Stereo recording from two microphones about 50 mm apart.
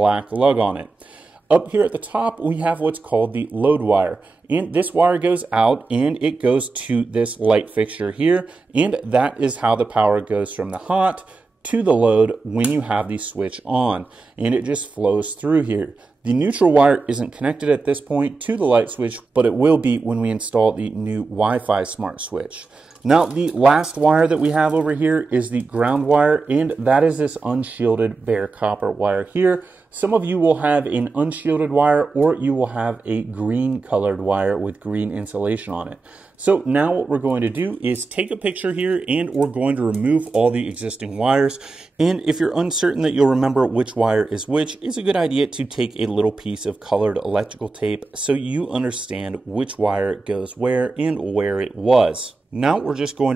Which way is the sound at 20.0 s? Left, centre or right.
Right.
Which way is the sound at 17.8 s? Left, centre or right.
Right.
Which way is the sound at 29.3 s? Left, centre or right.
Right.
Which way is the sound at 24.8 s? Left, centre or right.
Right.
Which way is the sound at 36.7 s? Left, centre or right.
Right.